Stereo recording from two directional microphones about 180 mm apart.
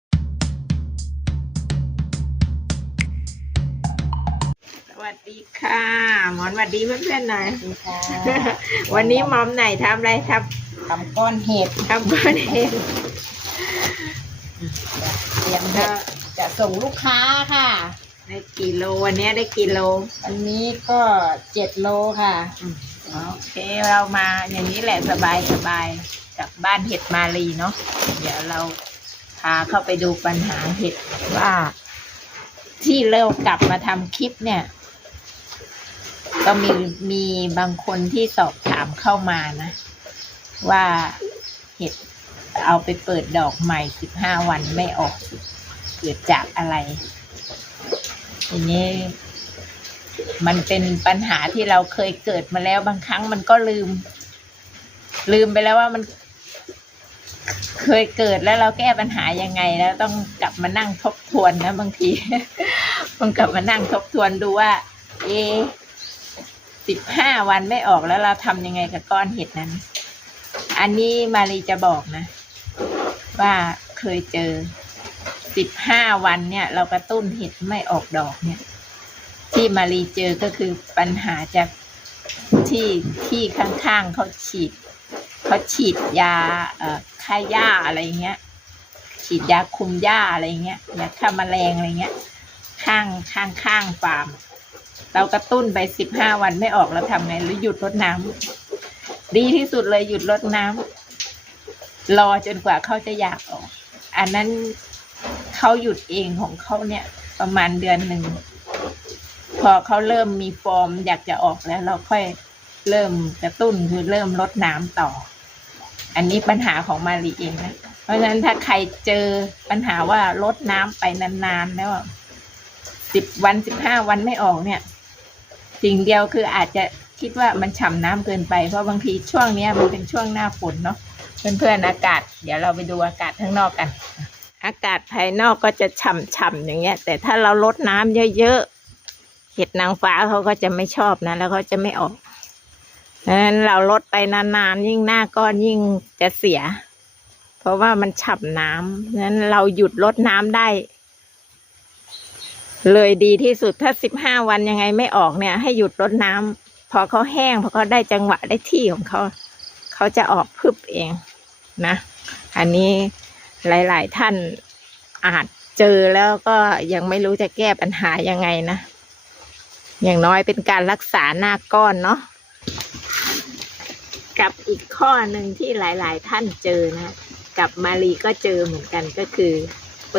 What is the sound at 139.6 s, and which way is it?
Speech, 5° left (ahead or behind).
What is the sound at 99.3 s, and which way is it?
Speech, centre (ahead or behind).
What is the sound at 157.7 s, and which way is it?
Speech, 10° left (ahead or behind).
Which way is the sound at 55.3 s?
Centre (ahead or behind).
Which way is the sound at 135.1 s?
5° left (ahead or behind).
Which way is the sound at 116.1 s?
Centre (ahead or behind).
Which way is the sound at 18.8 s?
5° left (ahead or behind).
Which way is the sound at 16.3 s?
15° right (ahead or behind).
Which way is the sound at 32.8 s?
Centre (ahead or behind).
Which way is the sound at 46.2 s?
Centre (ahead or behind).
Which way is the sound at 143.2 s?
5° left (ahead or behind).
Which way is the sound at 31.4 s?
10° left (ahead or behind).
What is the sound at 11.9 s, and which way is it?
Speech, 5° left (ahead or behind).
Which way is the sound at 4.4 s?
Centre (ahead or behind).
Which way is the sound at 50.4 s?
Centre (ahead or behind).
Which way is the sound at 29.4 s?
5° left (ahead or behind).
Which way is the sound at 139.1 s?
10° right (ahead or behind).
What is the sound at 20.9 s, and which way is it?
A child's voice, 25° right (ahead or behind).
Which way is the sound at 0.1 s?
Centre (ahead or behind).